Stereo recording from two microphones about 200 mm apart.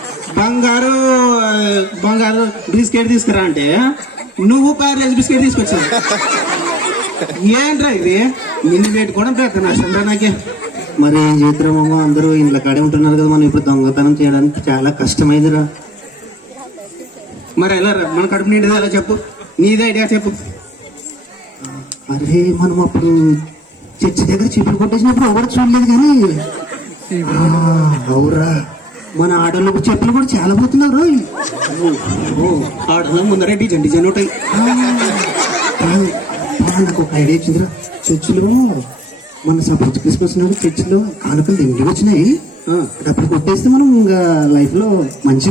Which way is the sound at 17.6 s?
50° left (ahead or behind).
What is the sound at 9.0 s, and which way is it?
A man's voice, 50° left (ahead or behind).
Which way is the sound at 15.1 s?
50° left (ahead or behind).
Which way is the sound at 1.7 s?
55° left (ahead or behind).